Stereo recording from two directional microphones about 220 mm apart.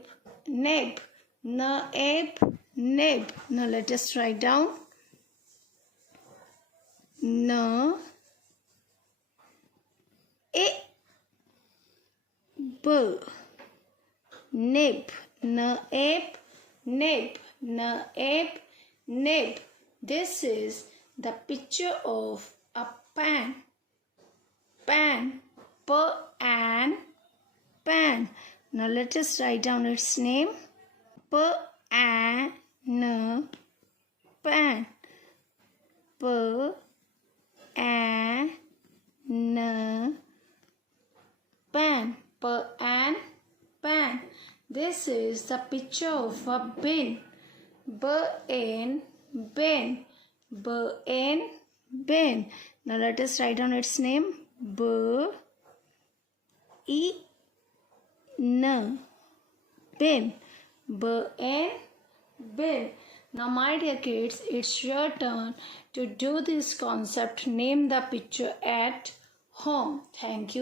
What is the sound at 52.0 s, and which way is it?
Speech, 35° left (ahead or behind).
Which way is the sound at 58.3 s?
35° left (ahead or behind).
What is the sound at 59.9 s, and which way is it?
Speech, 35° left (ahead or behind).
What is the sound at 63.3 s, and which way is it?
A woman's voice, 25° left (ahead or behind).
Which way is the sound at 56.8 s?
30° left (ahead or behind).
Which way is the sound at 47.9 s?
15° left (ahead or behind).